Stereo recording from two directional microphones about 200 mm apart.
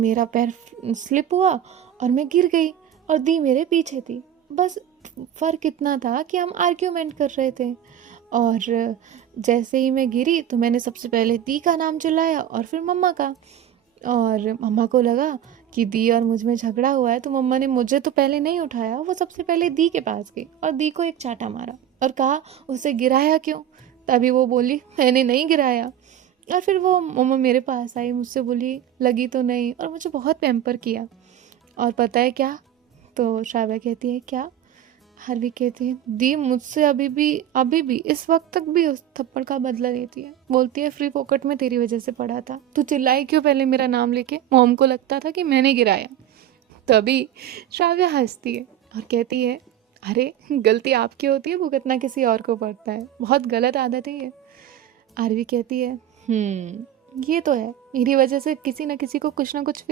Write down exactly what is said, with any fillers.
मेरा पैर स्लिप हुआ और मैं गिर गई और दी मेरे पीछे थी। बस फ़र्क इतना था कि हम आर्ग्यूमेंट कर रहे थे। और जैसे ही मैं गिरी तो मैंने सबसे पहले दी का नाम चिल्लाया और फिर मम्मा का। और मम्मा को लगा कि दी और मुझ में झगड़ा हुआ है, तो मम्मा ने मुझे तो पहले नहीं उठाया, वो सबसे पहले दी के पास गई और दी को एक चाटा मारा और कहा उसे गिराया क्यों। तभी वो बोली मैंने नहीं गिराया। और फिर वो मम्मा मेरे पास आई, मुझसे बोली लगी तो नहीं, और मुझे बहुत पैम्पर किया। और पता है क्या, तो श्राव्या कहती है क्या, हार्वी कहती है दी मुझसे अभी भी अभी भी इस वक्त तक भी उस थप्पड़ का बदला लेती है। बोलती है फ्री पॉकेट में तेरी वजह से पड़ा था, तू चिल्लाई क्यों पहले मेरा नाम लेके। मॉम को लगता था कि मैंने गिराया। तभी श्राव्या हंसती है और कहती है अरे गलती आपकी होती है, भुगतना किसी और को पड़ता है, बहुत गलत आदत है ये। आरवी कहती है हम्म ये तो है, मेरी वजह से किसी न किसी को कुछ ना कुछ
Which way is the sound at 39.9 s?
45° right (ahead or behind).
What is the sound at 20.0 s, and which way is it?
A woman's voice, 40° right (ahead or behind).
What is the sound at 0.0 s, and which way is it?
A woman's voice, 40° right (ahead or behind).